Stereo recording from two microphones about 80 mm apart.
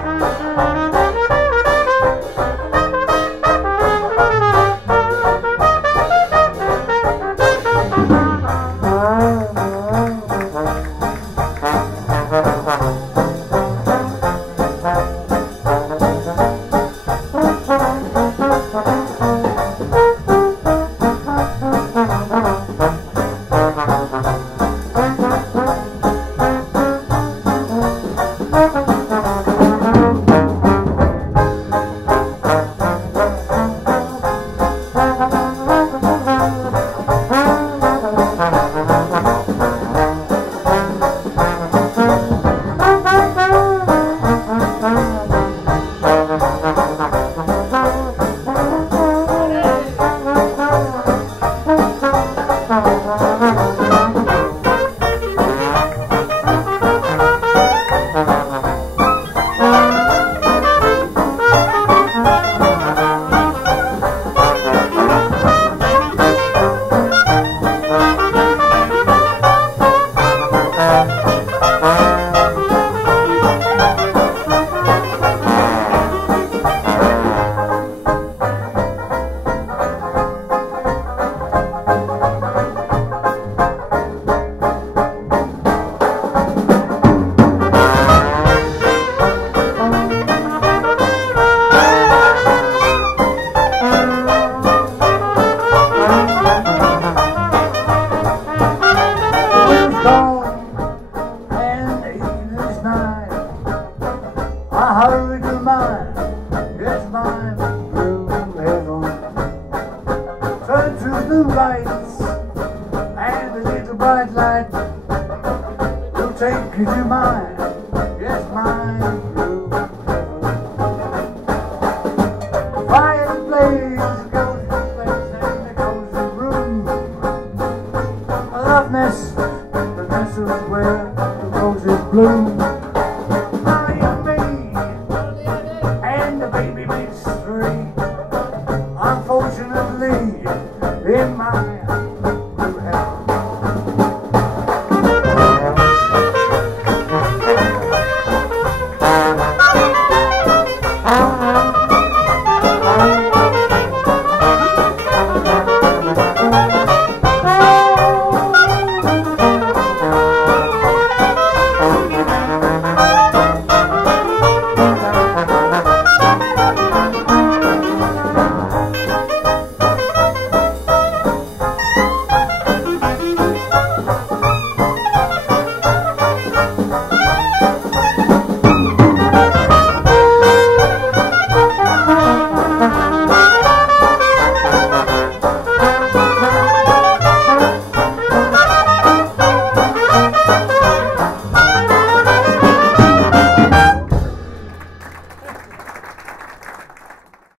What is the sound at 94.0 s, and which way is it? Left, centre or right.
Brass instrument, right.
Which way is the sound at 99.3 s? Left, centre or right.
Right.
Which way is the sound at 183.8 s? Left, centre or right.
Centre.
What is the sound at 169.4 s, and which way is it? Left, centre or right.
Music, right.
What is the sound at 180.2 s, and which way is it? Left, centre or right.
Music, centre.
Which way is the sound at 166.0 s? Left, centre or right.
Right.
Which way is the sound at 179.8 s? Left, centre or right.
Right.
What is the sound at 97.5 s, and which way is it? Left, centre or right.
Music, right.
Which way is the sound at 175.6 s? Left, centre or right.
Right.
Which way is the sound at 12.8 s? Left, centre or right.
Centre.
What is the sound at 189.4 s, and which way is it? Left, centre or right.
Music, right.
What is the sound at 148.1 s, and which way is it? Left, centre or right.
Brass instrument, centre.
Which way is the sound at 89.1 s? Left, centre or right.
Right.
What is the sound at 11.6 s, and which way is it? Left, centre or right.
Trombone, left.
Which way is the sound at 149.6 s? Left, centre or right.
Right.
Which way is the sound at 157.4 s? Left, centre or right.
Left.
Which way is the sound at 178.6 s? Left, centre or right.
Right.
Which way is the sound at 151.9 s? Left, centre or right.
Right.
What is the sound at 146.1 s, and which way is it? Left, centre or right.
Music, right.